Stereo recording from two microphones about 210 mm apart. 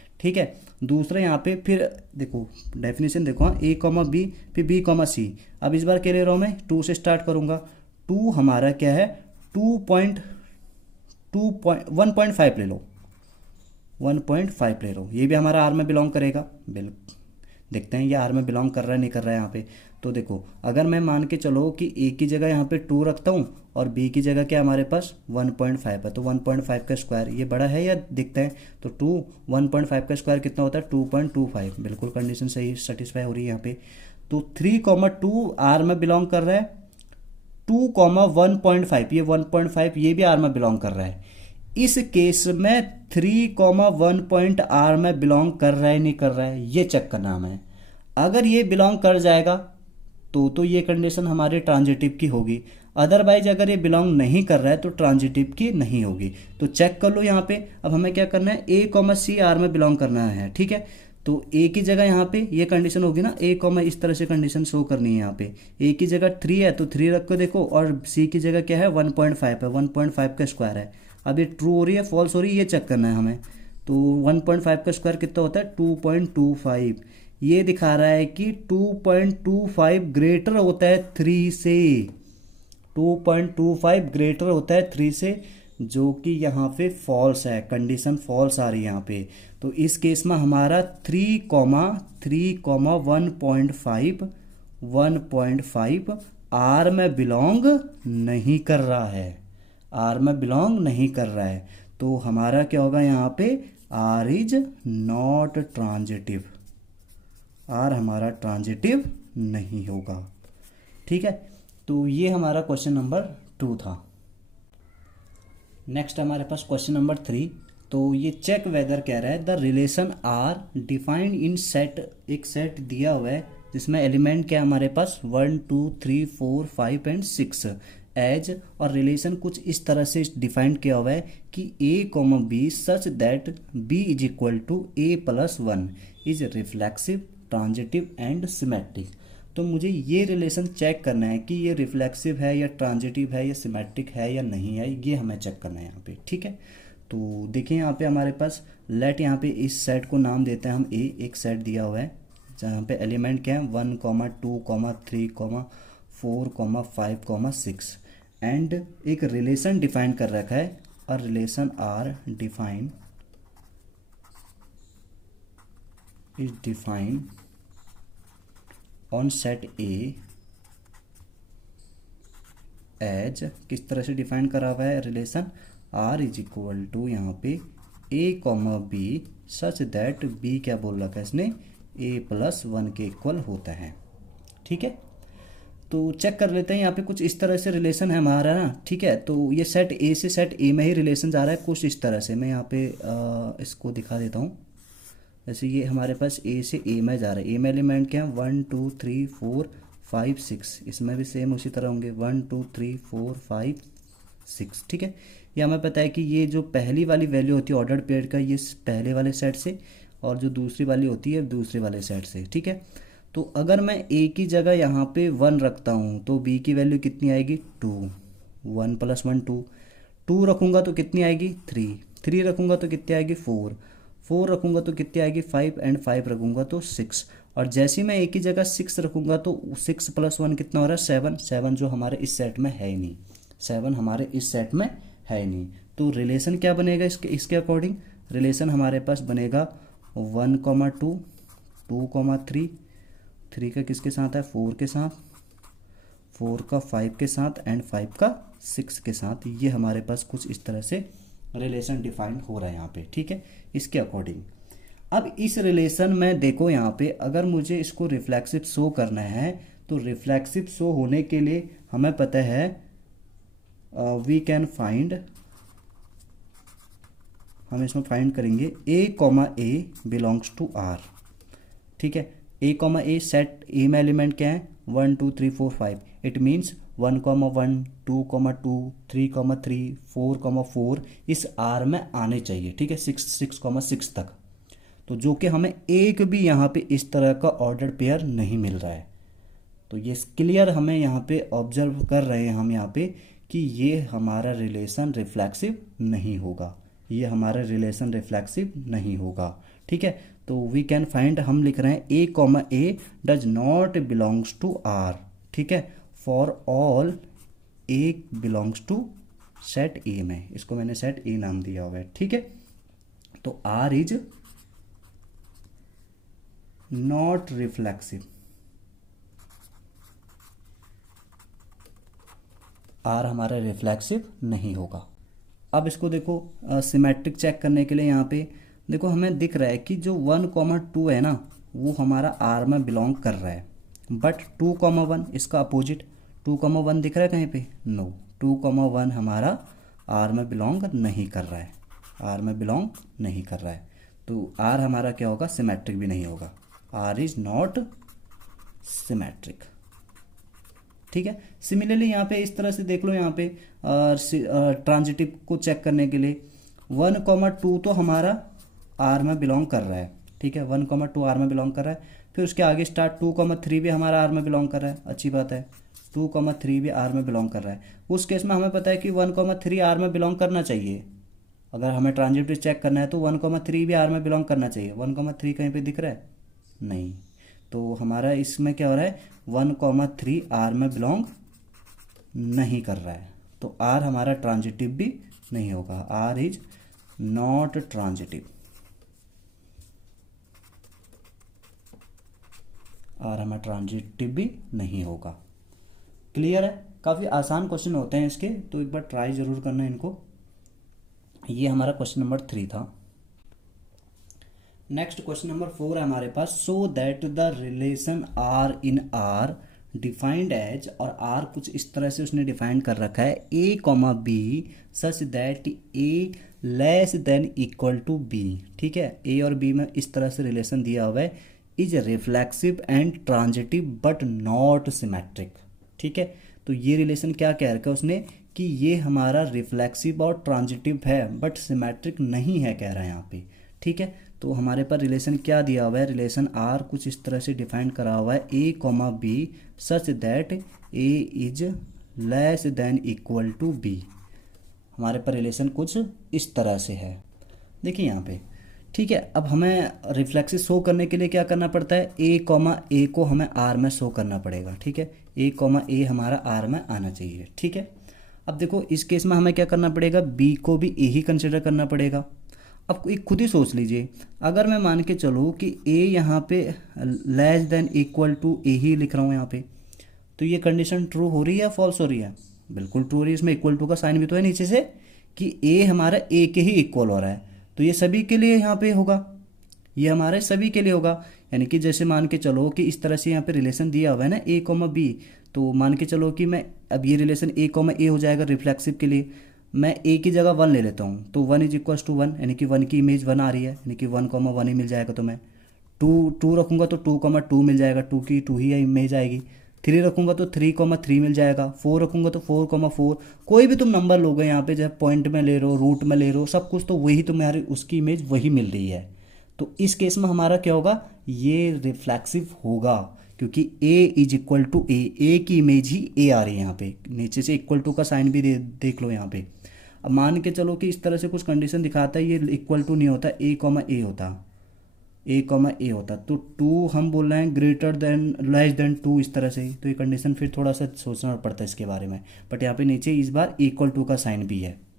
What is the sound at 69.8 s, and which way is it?
Speech, 45° right (ahead or behind).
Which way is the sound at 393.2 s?
30° right (ahead or behind).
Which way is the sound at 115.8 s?
30° right (ahead or behind).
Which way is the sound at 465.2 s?
50° right (ahead or behind).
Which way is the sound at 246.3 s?
45° right (ahead or behind).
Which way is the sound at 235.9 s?
35° right (ahead or behind).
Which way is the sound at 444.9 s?
30° right (ahead or behind).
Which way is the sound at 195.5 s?
45° right (ahead or behind).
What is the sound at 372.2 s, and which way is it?
Speech, 35° right (ahead or behind).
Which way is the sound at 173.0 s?
40° right (ahead or behind).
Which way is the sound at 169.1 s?
40° right (ahead or behind).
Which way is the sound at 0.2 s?
40° right (ahead or behind).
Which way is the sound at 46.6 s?
30° right (ahead or behind).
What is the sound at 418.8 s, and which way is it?
Speech, 40° right (ahead or behind).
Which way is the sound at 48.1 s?
35° right (ahead or behind).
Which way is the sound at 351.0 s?
40° right (ahead or behind).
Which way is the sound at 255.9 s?
40° right (ahead or behind).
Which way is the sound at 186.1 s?
40° right (ahead or behind).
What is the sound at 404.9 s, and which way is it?
Speech, 30° right (ahead or behind).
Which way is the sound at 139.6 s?
35° right (ahead or behind).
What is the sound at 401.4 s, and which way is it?
Speech, 30° right (ahead or behind).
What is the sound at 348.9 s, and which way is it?
Speech, 35° right (ahead or behind).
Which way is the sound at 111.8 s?
30° right (ahead or behind).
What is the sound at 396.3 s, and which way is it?
Speech, 30° right (ahead or behind).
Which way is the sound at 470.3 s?
35° right (ahead or behind).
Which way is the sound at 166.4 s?
40° right (ahead or behind).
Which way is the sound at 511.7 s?
30° right (ahead or behind).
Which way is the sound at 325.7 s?
35° right (ahead or behind).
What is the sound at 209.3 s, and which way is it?
Speech, 45° right (ahead or behind).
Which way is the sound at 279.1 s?
30° right (ahead or behind).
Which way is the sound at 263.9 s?
45° right (ahead or behind).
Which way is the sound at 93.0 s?
40° right (ahead or behind).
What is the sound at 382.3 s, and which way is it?
Speech, 40° right (ahead or behind).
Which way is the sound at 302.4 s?
45° right (ahead or behind).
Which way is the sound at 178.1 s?
40° right (ahead or behind).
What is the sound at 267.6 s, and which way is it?
Speech, 40° right (ahead or behind).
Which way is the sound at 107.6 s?
40° right (ahead or behind).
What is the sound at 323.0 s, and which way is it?
Speech, 30° right (ahead or behind).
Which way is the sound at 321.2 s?
10° right (ahead or behind).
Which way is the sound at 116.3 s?
30° right (ahead or behind).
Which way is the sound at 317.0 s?
40° right (ahead or behind).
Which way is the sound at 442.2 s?
45° right (ahead or behind).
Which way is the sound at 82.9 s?
30° right (ahead or behind).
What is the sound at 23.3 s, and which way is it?
Speech, 40° right (ahead or behind).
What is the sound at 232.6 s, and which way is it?
Speech, 35° right (ahead or behind).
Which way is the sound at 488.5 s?
45° right (ahead or behind).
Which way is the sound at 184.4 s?
30° right (ahead or behind).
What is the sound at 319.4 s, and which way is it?
Writing, 15° right (ahead or behind).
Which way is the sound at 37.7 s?
35° right (ahead or behind).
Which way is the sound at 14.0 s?
40° right (ahead or behind).